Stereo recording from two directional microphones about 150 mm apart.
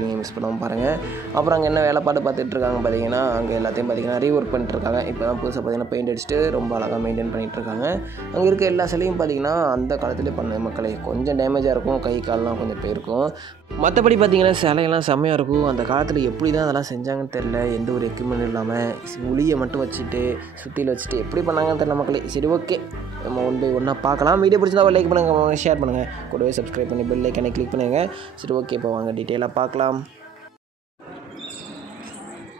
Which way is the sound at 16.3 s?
25° right (ahead or behind).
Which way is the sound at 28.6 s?
30° right (ahead or behind).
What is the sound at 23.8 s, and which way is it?
Speech, 25° right (ahead or behind).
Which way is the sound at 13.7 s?
55° right (ahead or behind).